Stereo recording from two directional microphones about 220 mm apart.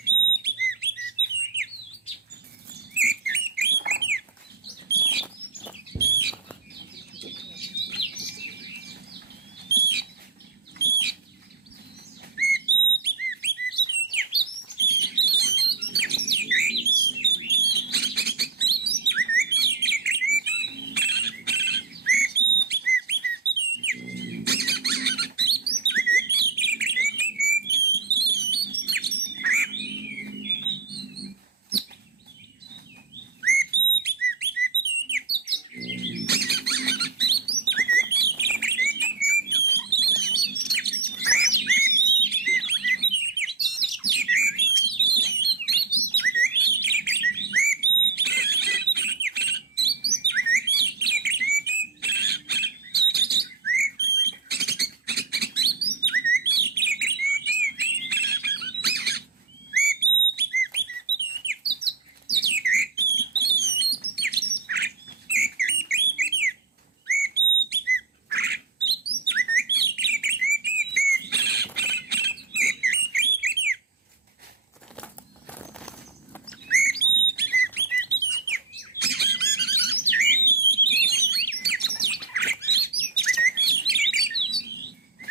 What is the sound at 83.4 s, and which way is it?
Chirp, 45° right (ahead or behind).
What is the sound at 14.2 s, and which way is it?
Chirp, 45° right (ahead or behind).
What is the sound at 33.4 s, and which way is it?
Bird, 45° right (ahead or behind).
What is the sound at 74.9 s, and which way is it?
Horse, 5° left (ahead or behind).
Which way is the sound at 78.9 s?
45° right (ahead or behind).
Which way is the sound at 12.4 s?
50° right (ahead or behind).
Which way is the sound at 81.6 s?
45° right (ahead or behind).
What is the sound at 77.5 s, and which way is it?
Bird, 10° left (ahead or behind).